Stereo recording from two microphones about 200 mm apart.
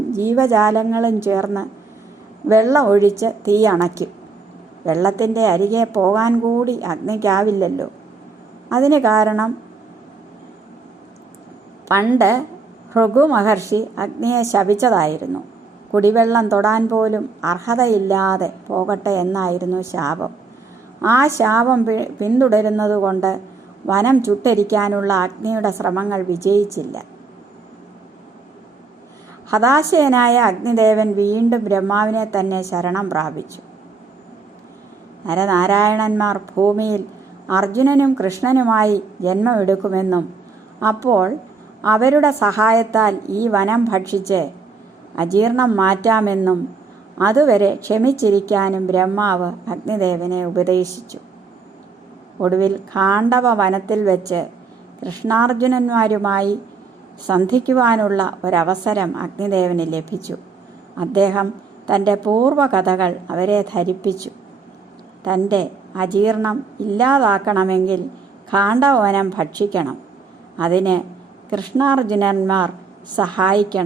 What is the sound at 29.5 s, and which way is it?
A woman's voice, 15° right (ahead or behind).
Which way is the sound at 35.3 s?
20° right (ahead or behind).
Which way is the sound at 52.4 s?
15° right (ahead or behind).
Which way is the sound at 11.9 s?
10° right (ahead or behind).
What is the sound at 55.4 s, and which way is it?
A woman's voice, 20° right (ahead or behind).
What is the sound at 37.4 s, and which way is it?
A woman's voice, 15° right (ahead or behind).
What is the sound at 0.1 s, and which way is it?
A woman's voice, 10° right (ahead or behind).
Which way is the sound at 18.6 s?
10° right (ahead or behind).